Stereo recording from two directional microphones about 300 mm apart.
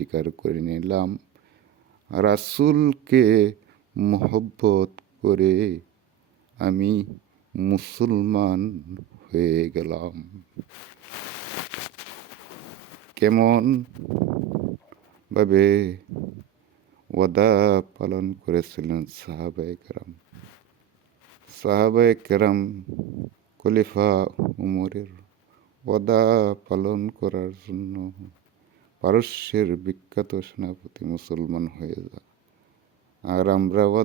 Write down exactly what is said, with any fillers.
স্বীকার করে নিলাম, রাসূলকে মহব্বত করে আমি মুসলমান হয়ে গেলাম। কেমন ভাবে ওয়াদা পালন করেছিলেন সাহাবায়ে কেরাম। সাহাবায়ে কেরাম খলিফা উমরের ওয়াদা পালন করার জন্য পারস্যের বিখ্যাত সেনাপতি মুসলমান হয়ে যায়, আর আমরা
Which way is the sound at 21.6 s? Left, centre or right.
Right.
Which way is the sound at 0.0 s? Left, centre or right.
Right.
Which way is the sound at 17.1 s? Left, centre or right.
Right.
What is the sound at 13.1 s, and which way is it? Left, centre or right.
Speech, right.